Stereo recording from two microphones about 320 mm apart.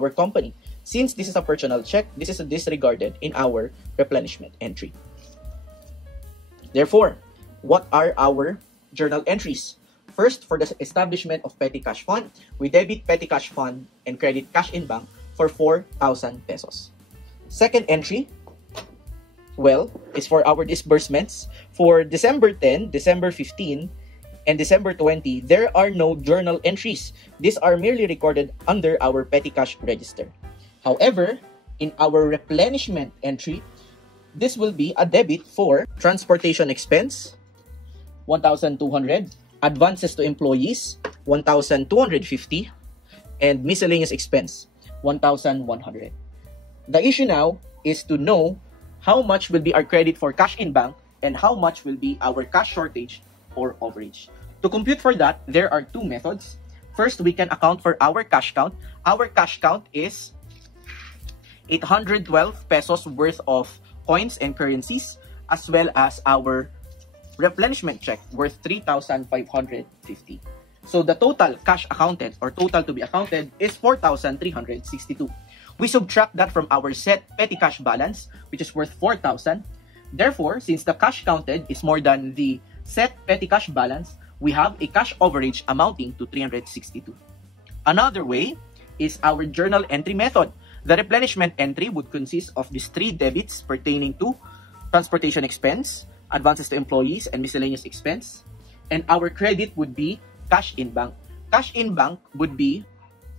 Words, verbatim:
our company. Since this is a personal check, this is disregarded in our replenishment entry. Therefore, what are our journal entries? First, for the establishment of petty cash fund, we debit petty cash fund and credit cash in bank for four thousand pesos. Second entry, well, is for our disbursements. For December tenth, December fifteenth, and December twentieth, there are no journal entries. These are merely recorded under our petty cash register. However, in our replenishment entry, this will be a debit for transportation expense, one thousand two hundred, advances to employees, one thousand two hundred fifty, and miscellaneous expense, one thousand one hundred. The issue now is to know how much will be our credit for cash in bank and how much will be our cash shortage or overage. To compute for that, there are two methods. First, we can account for our cash count. Our cash count is eight hundred twelve pesos worth of coins and currencies, as well as our replenishment check worth three thousand five hundred fifty. So the total cash accounted or total to be accounted is four thousand three hundred sixty-two. We subtract that from our set petty cash balance, which is worth four thousand. Therefore, since the cash counted is more than the set petty cash balance, we have a cash overage amounting to three hundred sixty-two. Another way is our journal entry method. The replenishment entry would consist of these three debits pertaining to transportation expense, advances to employees, and miscellaneous expense. And our credit would be cash in bank. Cash in bank would be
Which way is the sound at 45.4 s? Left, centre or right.
Centre.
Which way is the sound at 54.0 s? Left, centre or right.
Centre.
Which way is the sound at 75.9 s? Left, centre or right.
Centre.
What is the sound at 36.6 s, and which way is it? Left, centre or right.
Speech, left.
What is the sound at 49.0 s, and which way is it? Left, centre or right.
Speech, centre.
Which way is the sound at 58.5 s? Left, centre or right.
Centre.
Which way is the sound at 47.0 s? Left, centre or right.
Centre.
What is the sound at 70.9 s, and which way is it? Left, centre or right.
Speech, centre.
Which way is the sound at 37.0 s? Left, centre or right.
Centre.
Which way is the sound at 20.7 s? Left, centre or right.
Centre.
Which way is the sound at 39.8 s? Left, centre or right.
Centre.